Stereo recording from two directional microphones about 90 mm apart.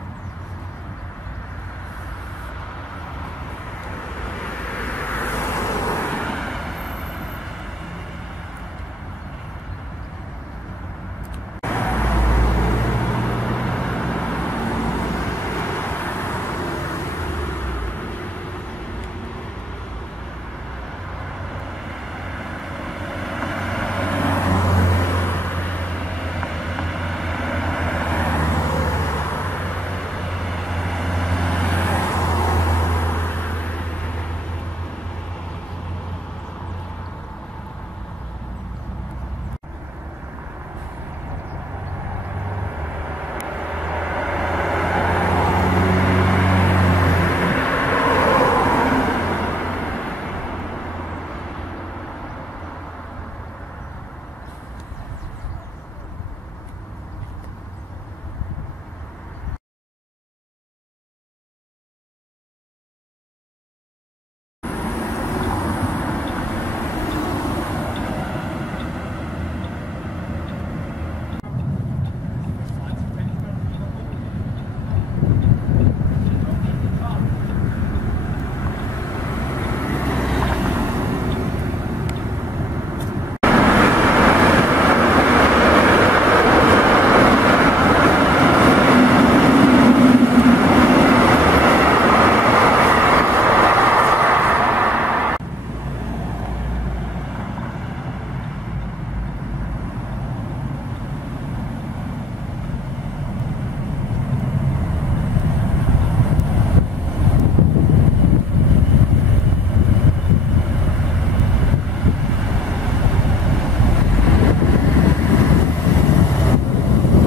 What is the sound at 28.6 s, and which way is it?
Vehicle, 35° left (ahead or behind).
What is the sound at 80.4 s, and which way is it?
Vehicle, 15° right (ahead or behind).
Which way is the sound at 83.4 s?
20° right (ahead or behind).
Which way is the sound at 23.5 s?
5° left (ahead or behind).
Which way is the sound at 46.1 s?
15° left (ahead or behind).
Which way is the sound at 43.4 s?
15° right (ahead or behind).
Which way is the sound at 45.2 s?
25° left (ahead or behind).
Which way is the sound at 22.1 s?
Centre (ahead or behind).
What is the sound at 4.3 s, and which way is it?
Vehicle, 15° left (ahead or behind).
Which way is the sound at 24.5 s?
35° left (ahead or behind).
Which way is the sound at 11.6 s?
20° left (ahead or behind).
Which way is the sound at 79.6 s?
25° left (ahead or behind).